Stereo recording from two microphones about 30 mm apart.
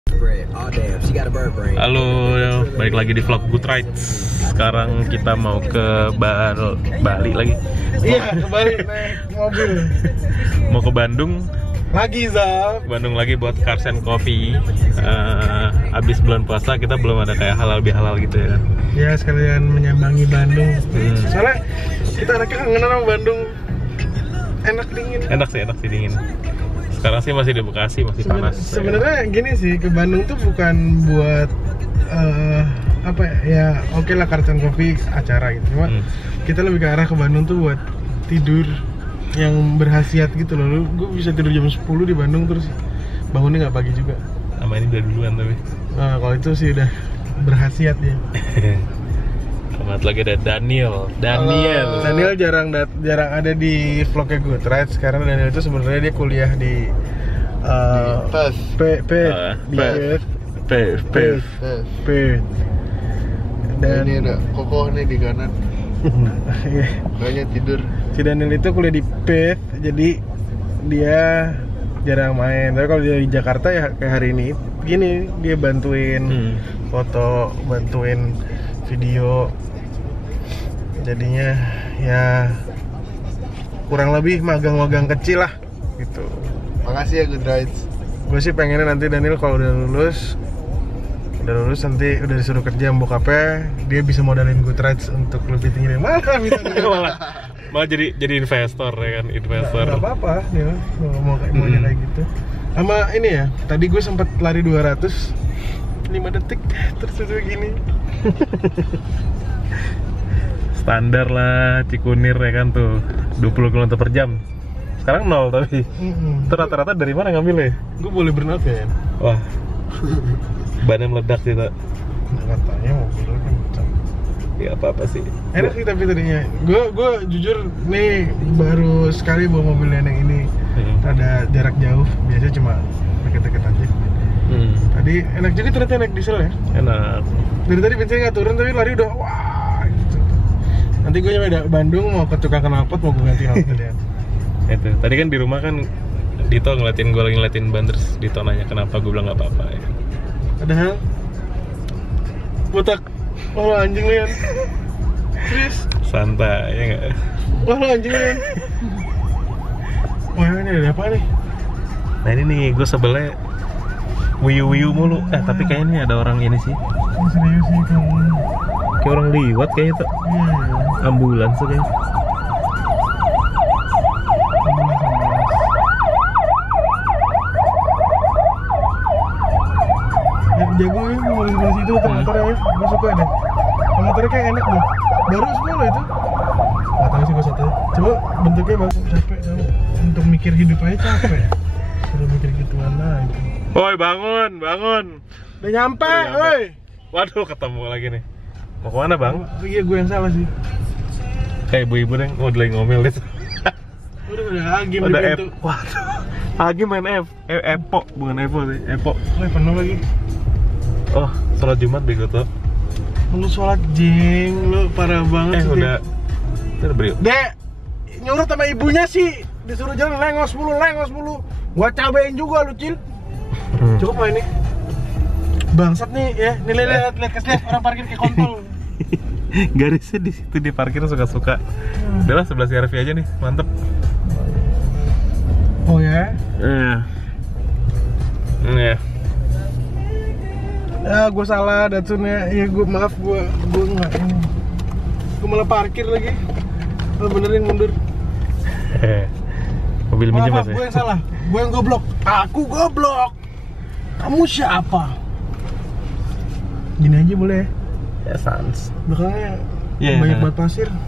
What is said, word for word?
Halo, balik lagi di vlog Good Rides. Sekarang kita mau ke Bal Bali lagi. Iya, ke Bali naik mobil. Mau ke Bandung lagi, Zam. Bandung lagi buat Cars and Coffee. Uh, abis bulan puasa kita belum ada kayak halal bihalal gitu ya kan. Ya, sekalian menyambangi Bandung. Hmm. Soalnya kita anaknya kangen sama Bandung. Enak dingin. Enak sih, enak sih dingin. Sekarang sih masih di Bekasi, masih Seben panas. Sebenarnya ya. Gini sih, ke Bandung tuh bukan buat uh, apa ya, ya oke okay lah Cars and Coffee acara gitu. Cuma hmm. kita lebih ke arah ke Bandung tuh buat tidur yang berhasiat gitu loh. Gue bisa tidur jam sepuluh di Bandung terus bangunnya nggak pagi juga. Sama ini udah duluan tapi. Nah, kalau itu sih udah berhasiat ya. Selamat lagi ada Daniel. Daniel. Halo. Daniel jarang jarang ada di vlognya Good Rides karena Daniel itu sebenarnya dia kuliah di uh, P P P P P dan ini ada kokoh nih di kanan. Kayaknya tidur. Si Daniel itu kuliah di P jadi dia jarang main. Tapi kalau dia di Jakarta ya kayak hari ini gini dia bantuin hmm. foto, bantuin video. Jadinya ya kurang lebih magang-magang kecil lah gitu. Makasih ya Good Rides. Gue sih pengennya nanti Daniel kalau udah lulus udah lulus nanti udah disuruh kerja sama bokapnya, dia bisa modalin Good Rides untuk lebih tinggi. Malah bisa malah, malah jadi jadi investor ya kan, investor. Gak apa-apa nih mau mau kayak hmm. kayak gitu. Sama ini ya, tadi gue sempet lari dua ratus lima detik terus udah gini. Standar lah Cikunir ya kan tuh dua puluh kilometer per jam. Sekarang nol tapi mm-hmm. rata-rata dari mana ngambilnya? Gue boleh burnout ya? Wah bannya meledak sih tak? Nah, katanya mobilnya kan macam ya apa-apa sih enak sih tapi tadinya gue gue jujur nih baru sekali bawa mobilnya yang ini hmm. ada jarak jauh, biasanya cuma deket-deket aja. hmm. Tadi enak juga ternyata naik diesel ya? Enak. Dari tadi bensinnya nggak turun tapi lari udah wah gitu. Nanti gue nyampe Bandung mau ke tukang knalpot mau gue ganti knalpot ya. Itu tadi kan di rumah kan Dito ngeliatin gue lagi ngeliatin ban terus Dito nanya kenapa, gue bilang nggak apa-apa ya. Padahal botak, oh anjing lu ya. Serius? Santai ya nggak? Wah anjing lu ya. Wah ini ada apa nih? Nah ini nih gue sebelnya wiyu-wiyu mulu. Eh tapi kayaknya ada orang ini sih. Oh, serius sih kamu. Kayak orang liwat kayaknya tuh. Hmm. Ambulans tuh kayaknya. Ya, jago ya, ambulans itu motornya ya. Gue suka deh. Motornya kayak enak deh. Baru semua loh itu. Gak tau sih gue satu. Coba bentuknya bagus, capek tau. Untuk mikir hidup aja capek. Suruh mikir gituan lagi. Woi bangun, bangun. Udah nyampe, woi. Waduh ketemu lagi nih. Mau kemana bang? Oh, iya gue yang salah sih. Kayak ibu-ibu yang mau lagi ngomel deh. Udah udah Agim di pintu. Waduh. Agim main F, eh, Epo bukan Evo sih, Epo. Oh penuh lagi. Oh sholat Jumat bego tuh. Lu sholat jeng, lu parah banget. Eh sih, udah. Udah beri. Dek, nyuruh sama ibunya sih. Disuruh jalan lengos mulu, lengos mulu. Gua cabain juga lu Cil. Hmm. Cukup apa ini? Bangsat nih ya, nih lihat lihat lihat orang parkir kayak kontol. Garisnya di situ di parkir suka-suka. Hmm. Udahlah sebelah C R V aja nih, mantep. Oh ya? Iya. Iya. Ya, gue salah Datsunnya. Ya gue maaf gue gue nggak ini. Gue malah parkir lagi. Lo benerin mundur. Eh, mobil minjem mas ya? Gue yang salah. Gue yang goblok. Aku goblok. Kamu siapa? Gini aja boleh ya? Ya sans. Belakangnya yeah, banyak banget pasir.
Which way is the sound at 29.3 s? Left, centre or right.
Left.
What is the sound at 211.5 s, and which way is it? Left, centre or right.
Speech, right.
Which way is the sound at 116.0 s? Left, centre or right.
Right.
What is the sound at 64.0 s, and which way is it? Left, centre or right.
Speech, centre.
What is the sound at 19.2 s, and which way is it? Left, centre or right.
Speech, centre.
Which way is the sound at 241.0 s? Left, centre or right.
Left.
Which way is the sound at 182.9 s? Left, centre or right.
Right.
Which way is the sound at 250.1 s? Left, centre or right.
Right.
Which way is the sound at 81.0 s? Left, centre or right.
Centre.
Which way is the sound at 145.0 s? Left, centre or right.
Right.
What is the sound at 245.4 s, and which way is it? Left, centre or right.
Speech, right.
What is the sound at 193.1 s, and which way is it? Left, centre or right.
Music, centre.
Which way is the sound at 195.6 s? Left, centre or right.
Left.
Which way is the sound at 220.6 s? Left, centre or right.
Centre.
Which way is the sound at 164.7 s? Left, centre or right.
Centre.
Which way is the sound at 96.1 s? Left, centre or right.
Centre.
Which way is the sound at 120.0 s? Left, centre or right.
Right.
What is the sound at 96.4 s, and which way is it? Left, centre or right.
A man's voice, right.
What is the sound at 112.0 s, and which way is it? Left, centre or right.
Speech, centre.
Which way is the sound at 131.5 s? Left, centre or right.
Centre.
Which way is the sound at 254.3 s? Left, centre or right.
Centre.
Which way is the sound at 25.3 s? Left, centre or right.
Right.